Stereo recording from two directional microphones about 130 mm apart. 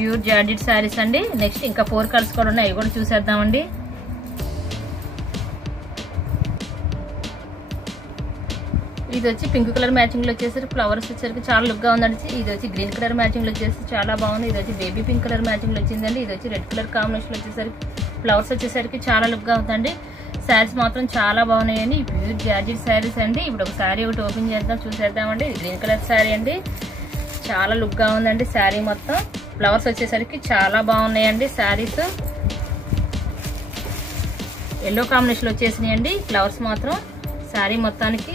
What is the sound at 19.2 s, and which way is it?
A woman's voice, centre (ahead or behind).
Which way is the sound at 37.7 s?
25° left (ahead or behind).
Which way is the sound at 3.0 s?
25° right (ahead or behind).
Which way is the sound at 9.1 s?
Centre (ahead or behind).